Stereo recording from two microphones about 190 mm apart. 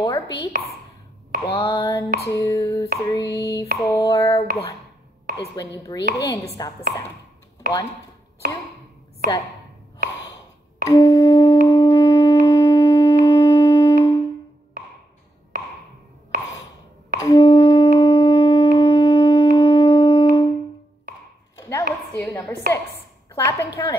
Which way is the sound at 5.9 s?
20° left (ahead or behind).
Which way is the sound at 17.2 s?
20° left (ahead or behind).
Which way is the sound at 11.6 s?
15° left (ahead or behind).